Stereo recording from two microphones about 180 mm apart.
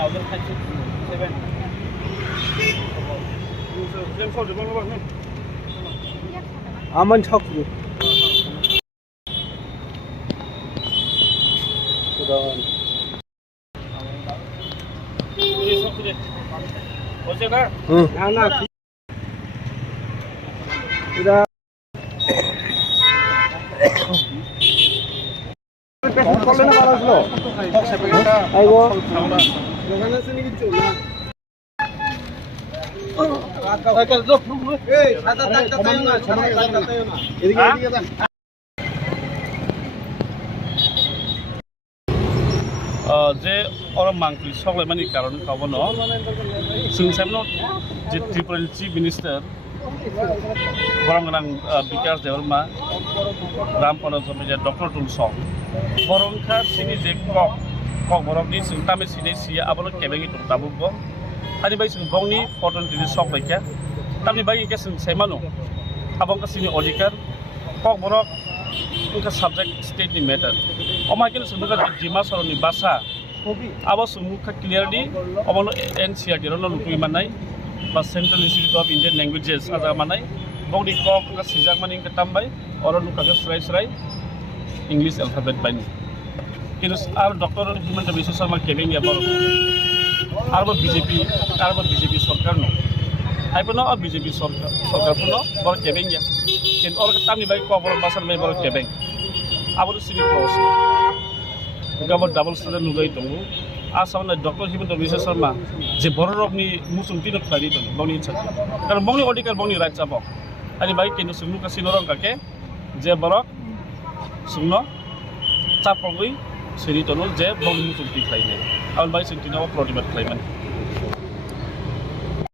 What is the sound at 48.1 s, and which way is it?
Speech, 15° right (ahead or behind).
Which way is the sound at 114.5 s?
10° right (ahead or behind).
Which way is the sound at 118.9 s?
10° right (ahead or behind).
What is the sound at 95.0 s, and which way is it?
Speech, 10° right (ahead or behind).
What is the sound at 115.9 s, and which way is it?
Speech, 10° right (ahead or behind).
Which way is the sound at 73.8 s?
10° right (ahead or behind).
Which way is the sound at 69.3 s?
15° right (ahead or behind).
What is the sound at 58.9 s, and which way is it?
Speech, 15° right (ahead or behind).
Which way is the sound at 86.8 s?
15° right (ahead or behind).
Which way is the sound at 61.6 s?
15° right (ahead or behind).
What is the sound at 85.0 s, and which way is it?
Speech, 15° right (ahead or behind).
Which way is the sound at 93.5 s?
10° right (ahead or behind).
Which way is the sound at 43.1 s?
10° right (ahead or behind).